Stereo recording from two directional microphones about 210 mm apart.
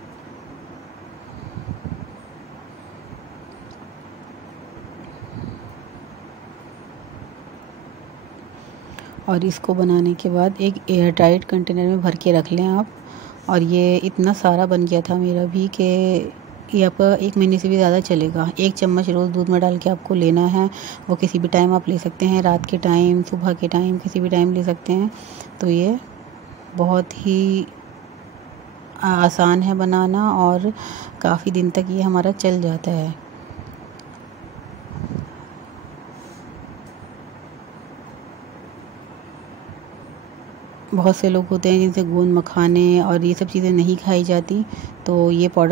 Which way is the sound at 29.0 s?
40° right (ahead or behind).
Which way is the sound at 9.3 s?
40° right (ahead or behind).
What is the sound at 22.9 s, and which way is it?
Speech, 40° right (ahead or behind).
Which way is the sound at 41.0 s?
40° right (ahead or behind).